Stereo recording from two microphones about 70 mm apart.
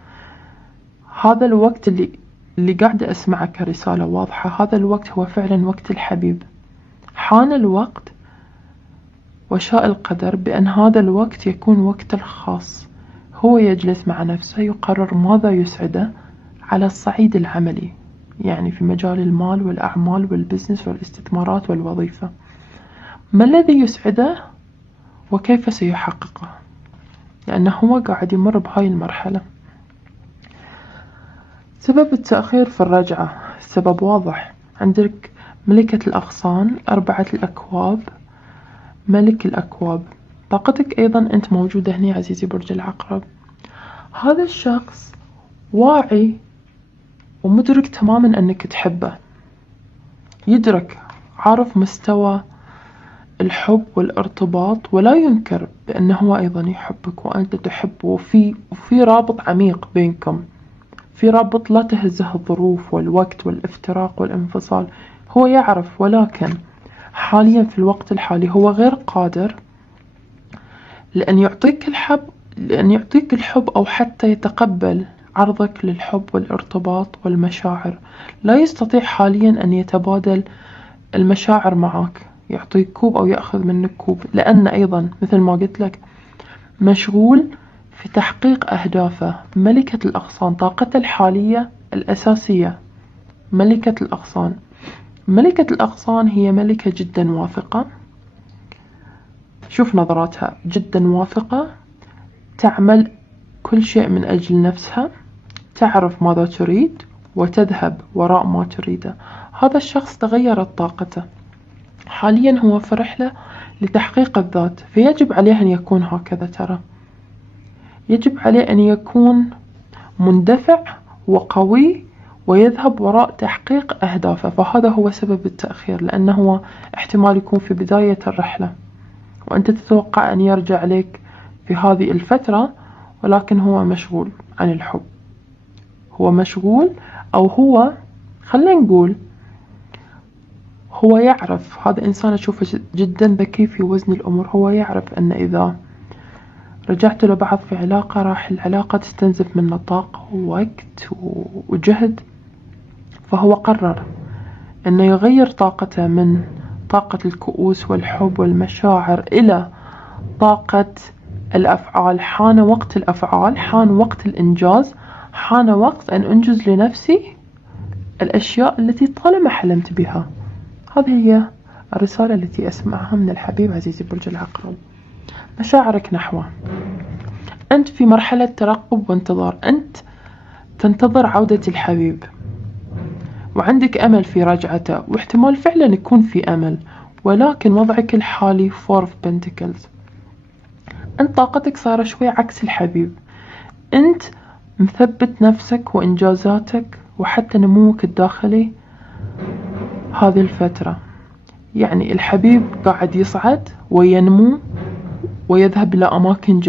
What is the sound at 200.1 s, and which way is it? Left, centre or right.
Speech, right.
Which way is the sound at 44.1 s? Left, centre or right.
Left.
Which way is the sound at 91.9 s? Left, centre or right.
Right.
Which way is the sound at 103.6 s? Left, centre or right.
Centre.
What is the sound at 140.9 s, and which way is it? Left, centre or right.
Speech, right.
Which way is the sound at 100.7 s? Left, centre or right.
Right.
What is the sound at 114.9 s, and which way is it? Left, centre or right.
Speech, centre.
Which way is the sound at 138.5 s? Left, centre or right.
Right.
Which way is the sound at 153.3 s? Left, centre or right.
Right.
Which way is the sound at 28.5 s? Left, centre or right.
Right.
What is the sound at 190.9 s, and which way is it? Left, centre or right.
Speech, centre.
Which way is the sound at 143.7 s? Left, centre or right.
Right.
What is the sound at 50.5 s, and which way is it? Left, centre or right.
Speech, centre.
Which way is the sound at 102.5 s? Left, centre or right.
Right.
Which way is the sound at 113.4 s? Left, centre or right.
Right.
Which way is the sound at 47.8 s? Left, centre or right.
Right.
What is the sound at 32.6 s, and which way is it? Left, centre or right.
Speech, right.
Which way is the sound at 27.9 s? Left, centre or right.
Right.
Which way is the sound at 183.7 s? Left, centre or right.
Centre.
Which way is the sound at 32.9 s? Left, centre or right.
Right.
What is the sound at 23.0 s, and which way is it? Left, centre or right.
Speech, right.